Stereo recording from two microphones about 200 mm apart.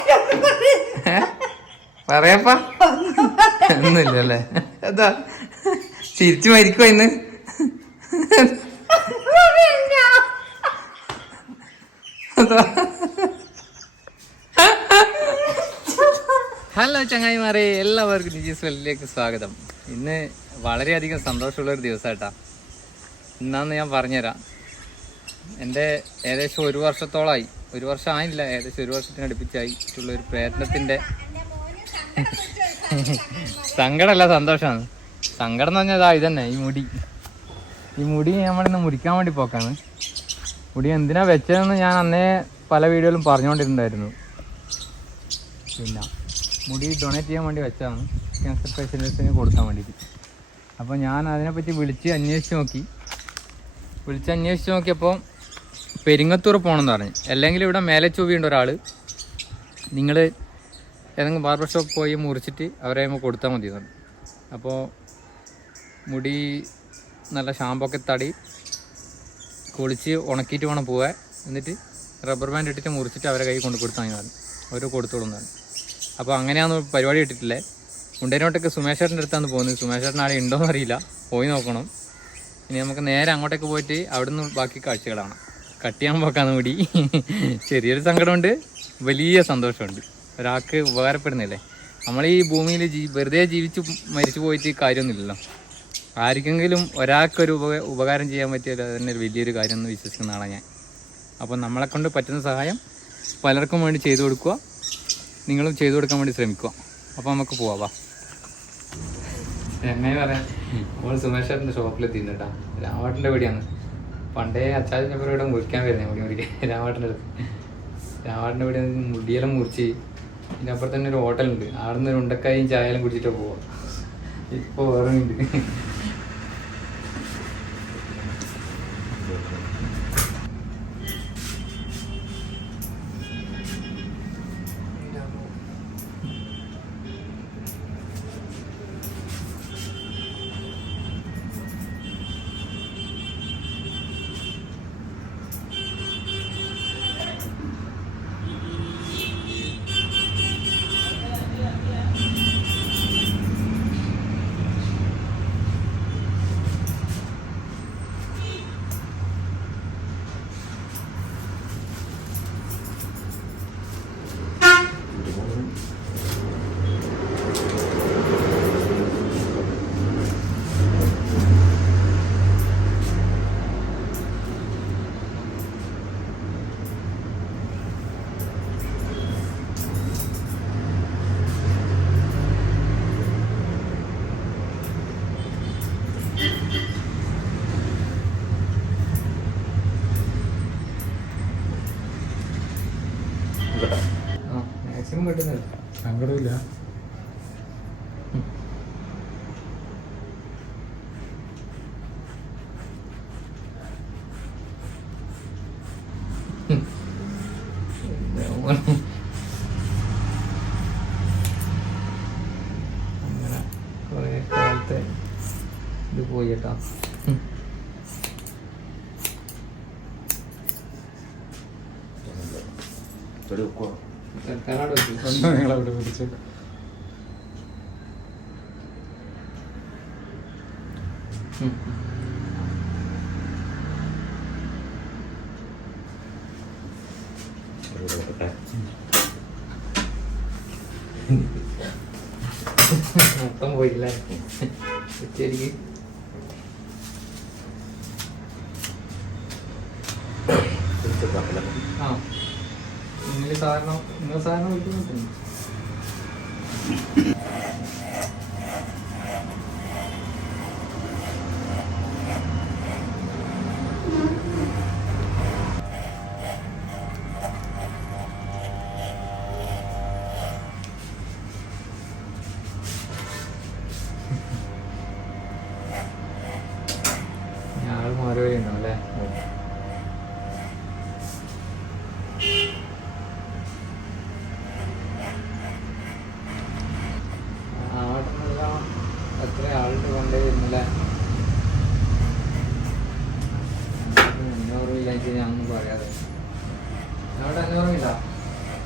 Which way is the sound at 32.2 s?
50° right (ahead or behind).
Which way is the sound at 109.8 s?
Centre (ahead or behind).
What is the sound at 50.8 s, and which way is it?
Speech, 5° left (ahead or behind).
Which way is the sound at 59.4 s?
40° right (ahead or behind).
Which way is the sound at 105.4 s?
Centre (ahead or behind).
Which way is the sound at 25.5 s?
5° right (ahead or behind).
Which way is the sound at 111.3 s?
Centre (ahead or behind).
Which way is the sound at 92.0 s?
5° right (ahead or behind).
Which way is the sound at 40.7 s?
Centre (ahead or behind).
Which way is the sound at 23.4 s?
5° right (ahead or behind).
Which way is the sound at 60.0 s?
5° right (ahead or behind).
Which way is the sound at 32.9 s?
10° right (ahead or behind).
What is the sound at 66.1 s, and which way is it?
Speech, 5° right (ahead or behind).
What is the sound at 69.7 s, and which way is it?
Speech, 5° right (ahead or behind).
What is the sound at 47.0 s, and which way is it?
Speech, centre (ahead or behind).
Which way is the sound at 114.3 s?
Centre (ahead or behind).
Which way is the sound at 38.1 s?
10° right (ahead or behind).